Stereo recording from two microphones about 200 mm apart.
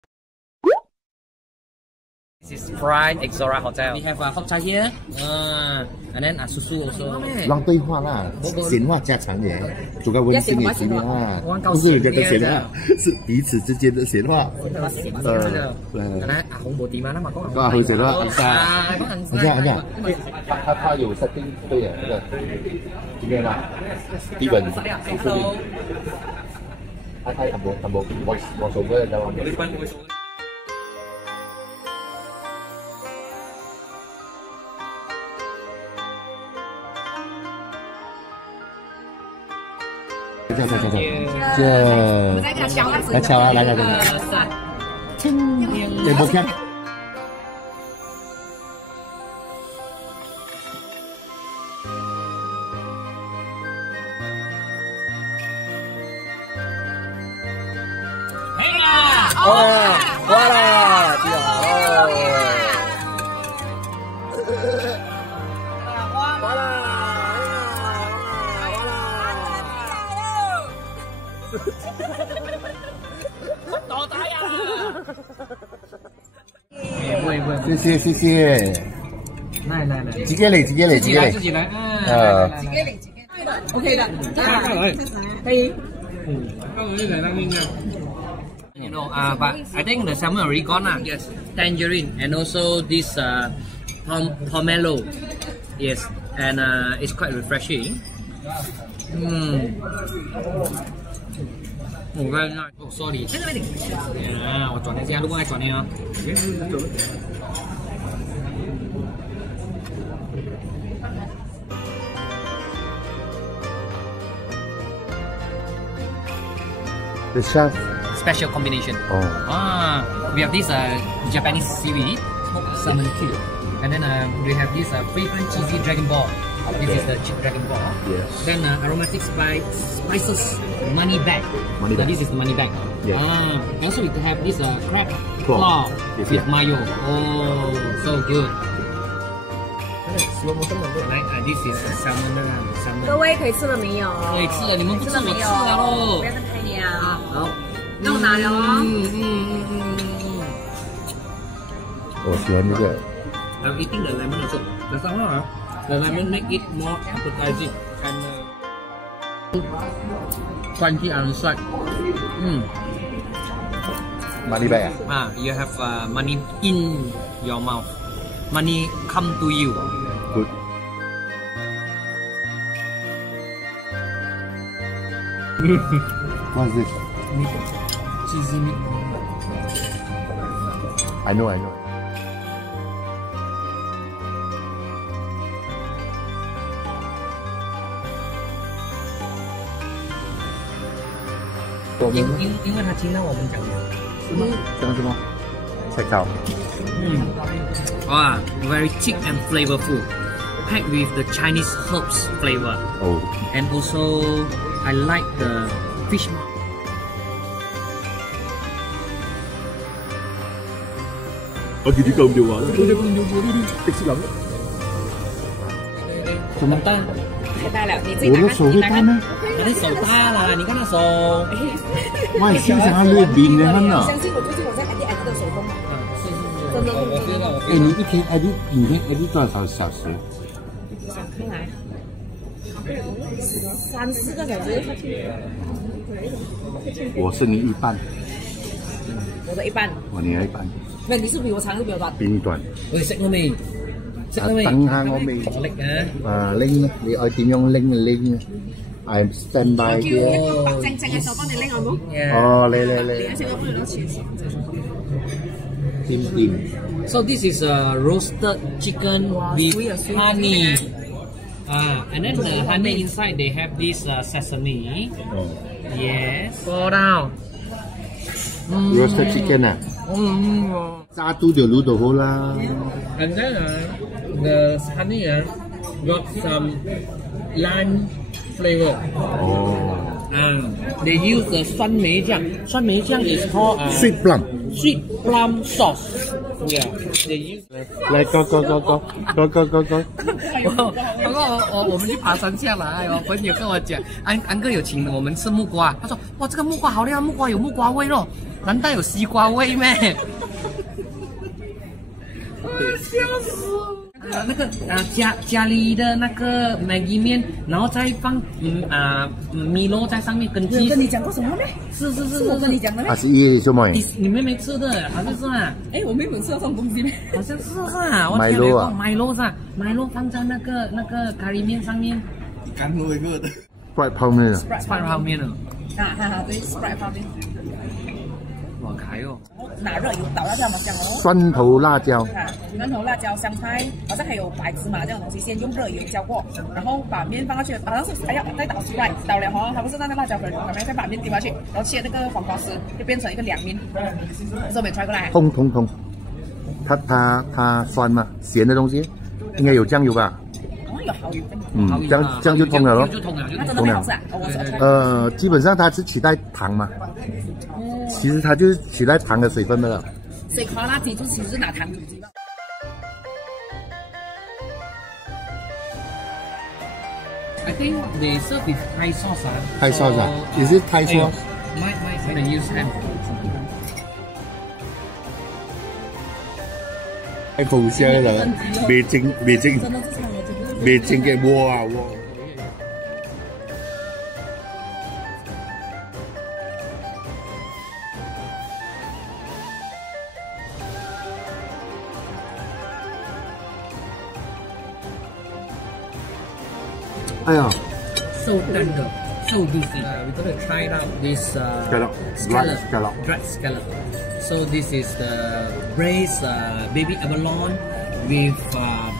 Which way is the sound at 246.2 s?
20° left (ahead or behind).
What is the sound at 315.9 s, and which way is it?
A woman's voice, 20° right (ahead or behind).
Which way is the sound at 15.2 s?
20° left (ahead or behind).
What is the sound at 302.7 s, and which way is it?
Speech, 10° left (ahead or behind).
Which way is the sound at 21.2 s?
20° right (ahead or behind).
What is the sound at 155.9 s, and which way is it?
Speech, 30° left (ahead or behind).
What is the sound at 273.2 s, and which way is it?
Speech, 60° left (ahead or behind).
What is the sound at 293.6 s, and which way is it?
A man's voice, centre (ahead or behind).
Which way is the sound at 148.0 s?
Centre (ahead or behind).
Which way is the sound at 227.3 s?
30° left (ahead or behind).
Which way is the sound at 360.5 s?
5° right (ahead or behind).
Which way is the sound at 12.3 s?
45° left (ahead or behind).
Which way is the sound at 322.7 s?
40° right (ahead or behind).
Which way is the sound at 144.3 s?
30° left (ahead or behind).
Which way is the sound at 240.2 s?
20° left (ahead or behind).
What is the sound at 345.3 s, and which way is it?
Speech, 20° left (ahead or behind).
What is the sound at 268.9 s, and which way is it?
Speech, 25° left (ahead or behind).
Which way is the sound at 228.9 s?
30° left (ahead or behind).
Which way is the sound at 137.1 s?
30° left (ahead or behind).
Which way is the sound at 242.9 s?
50° left (ahead or behind).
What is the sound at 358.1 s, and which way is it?
Speech, 15° left (ahead or behind).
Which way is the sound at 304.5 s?
15° left (ahead or behind).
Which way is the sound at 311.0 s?
15° right (ahead or behind).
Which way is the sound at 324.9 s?
10° left (ahead or behind).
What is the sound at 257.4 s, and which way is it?
Speech, 20° left (ahead or behind).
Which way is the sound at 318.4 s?
20° left (ahead or behind).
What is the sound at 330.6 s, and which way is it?
Speech, 20° left (ahead or behind).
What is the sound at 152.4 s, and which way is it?
Speech, 35° left (ahead or behind).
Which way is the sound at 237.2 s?
30° left (ahead or behind).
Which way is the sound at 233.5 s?
Centre (ahead or behind).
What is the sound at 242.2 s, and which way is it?
Speech, 10° left (ahead or behind).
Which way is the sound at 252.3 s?
20° left (ahead or behind).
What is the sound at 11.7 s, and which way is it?
Speech, 30° left (ahead or behind).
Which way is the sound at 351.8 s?
15° left (ahead or behind).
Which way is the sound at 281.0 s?
10° left (ahead or behind).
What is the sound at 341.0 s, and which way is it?
A woman's voice, 5° right (ahead or behind).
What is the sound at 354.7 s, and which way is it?
Speech, 20° left (ahead or behind).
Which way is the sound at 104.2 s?
30° left (ahead or behind).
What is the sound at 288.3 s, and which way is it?
Speech, 30° left (ahead or behind).